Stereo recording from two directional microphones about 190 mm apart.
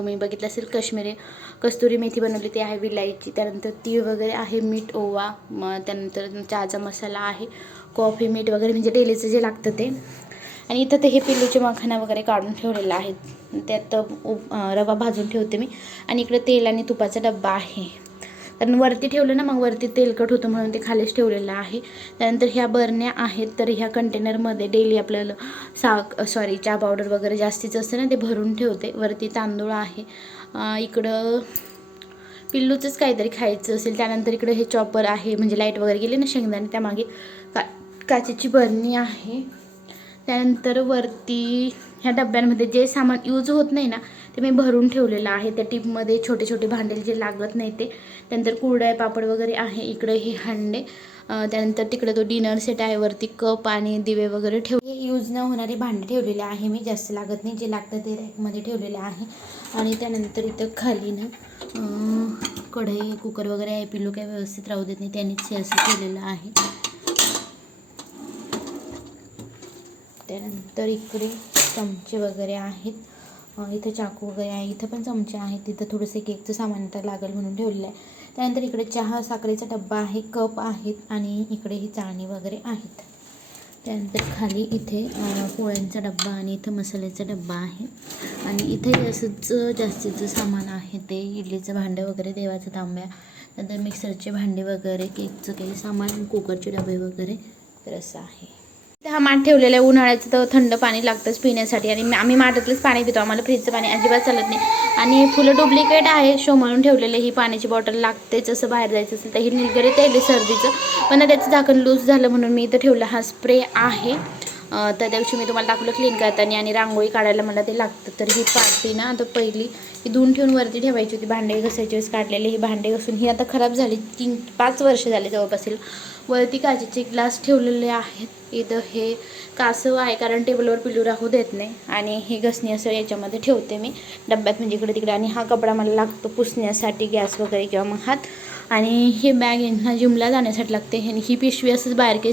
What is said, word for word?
मी बघितलं असेल काश्मीरी कस्तुरी मेथी बनवली ती आहे, विलायची, त्यानंतर तीळ वगैरे आहे, मीठ, ओवा, मग त्यानंतर चहाचा मसाला आहे, कॉफी, मीठ वगैरे म्हणजे डेलीचं जे लागतं ते. आणि इथं ते हे पिल्लूचे मखाना वगैरे काढून ठेवलेलं आहेत, त्यात रवा भाजून ठेवते मी. आणि इकडे तेल आणि तुपाचा डब्बा आहे, कारण वरती ठेवलं ना मग वरती तेलकट होतं म्हणून ते खालीच ठेवलेलं आहे. त्यानंतर ह्या बरण्या आहेत, तर ह्या कंटेनरमध्ये डेली आपल्याला साग सॉरी चहा पावडर वगैरे जास्तीचं असतं ना ते भरून ठेवते. वरती तांदूळ आहे, इकडं पिल्लूचंच काहीतरी खायचं असेल. त्यानंतर इकडं हे चॉपर आहे, म्हणजे लाईट वगैरे गेली ना शेंगदाणे त्यामागे का काचेची बरणी आहे. त्यानंतर वरती ह्या डब्यांमध्ये जे सामान यूज होत नाही ना ते मी भरून ठेवलेलं आहे. त्या टिपमध्ये छोटे छोटे भांडे जे लागत नाही ते. त्यानंतर कुरडया पापड वगैरे आहे. इकडे हे हांडे, त्यानंतर तिकडे तो डिनर सेट आहे, वरती कप आणि दिवे वगैरे ठेवले. यूज न होणारे भांडे ठेवलेले आहे मी, जास्त लागत नाही, जे लागतं ते रॅकमध्ये ठेवलेले आहे. आणि त्यानंतर इथं खाली ना कढई कुकर वगैरे आहे, पिल्लू काही व्यवस्थित राहू देत नाही त्यांनीच हे असं केलेलं आहे. त्यानंतर इकडे चमचे वगैरे आहेत, इथं चाकू वगैरे आहे, इथं पण चमचे आहेत, तिथं थोडंसं केकचं सामान तर लागेल म्हणून ठेवलेलं आहे. त्यानंतर इकडे चहा साखरेचा डब्बा आहे, कप आहेत आणि इकडे ही चाळणी वगैरे आहेत. त्यानंतर खाली इथे पोळ्यांचा डब्बा आणि इथं मसाल्याचा डब्बा आहे. आणि इथे असंच जास्तीचं सामान आहे, ते इडलीचं भांडं वगैरे, देवाचं तांब्या, नंतर मिक्सरचे भांडे वगैरे, केकचं काही सामान, कुकरचे डबे वगैरे, तर असं आहे. हा माठ ठेवलेला आहे, उन्हाळ्याचं तर थंड पाणी लागतंच पिण्यासाठी आणि आम्ही माठातलंच पाणी पितो, आम्हाला फ्रीजचं पाणी अजिबात चालत नाही. आणि फुलं डुप्लिकेट आहे, शो म्हणून ठेवलेले. ही पाण्याची बॉटल लागतेच, असं बाहेर जायचं असेल तर ही निलगरे तेल सर्दीचं, पण त्याचं झाकण लूज झालं म्हणून मी इथं ठेवलं. हा स्प्रे आहे, तर त्या दिवशी मी तुम्हाला दाखवलं क्लीन करताना. आणि रांगोळी काढायला मला ते लागतं, तर ही पाटी ना आता पहिली ही धुवून ठेवून वरती ठेवायची होती. भांडे घासायचे वेळेस काढलेले ही भांडे घासून ही आता खराब झाली, तीन पाच वर्ष झाले जवळपास. वरती काचेचे ग्लास ठेवलेले आहेत. इथं हे कासव आहे, कारण टेबलवर पिल्लू राहू देत नाही. आणि ही घसणी असं याच्यामध्ये ठेवते मी डब्यात, म्हणजे इकडे तिकडे. आणि हा कपडा मला लागतो पुसण्यासाठी गॅस वगैरे किंवा मग हात. आणि हे बॅग यांना जिमला जाण्यासाठी लागते. आणि ही पिशवी असंच बाहेर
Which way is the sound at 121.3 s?
10° left (ahead or behind).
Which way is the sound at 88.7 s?
5° left (ahead or behind).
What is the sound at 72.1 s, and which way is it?
A woman's voice, 10° left (ahead or behind).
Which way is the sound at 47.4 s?
10° left (ahead or behind).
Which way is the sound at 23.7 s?
10° left (ahead or behind).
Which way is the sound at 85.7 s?
10° left (ahead or behind).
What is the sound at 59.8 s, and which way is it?
A woman's voice, 20° left (ahead or behind).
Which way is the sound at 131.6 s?
10° left (ahead or behind).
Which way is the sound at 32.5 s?
5° left (ahead or behind).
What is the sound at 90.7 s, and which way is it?
Speech, centre (ahead or behind).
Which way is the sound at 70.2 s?
10° left (ahead or behind).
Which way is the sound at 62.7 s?
10° left (ahead or behind).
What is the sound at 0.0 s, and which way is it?
A woman's voice, 5° left (ahead or behind).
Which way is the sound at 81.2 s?
Centre (ahead or behind).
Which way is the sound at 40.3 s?
15° left (ahead or behind).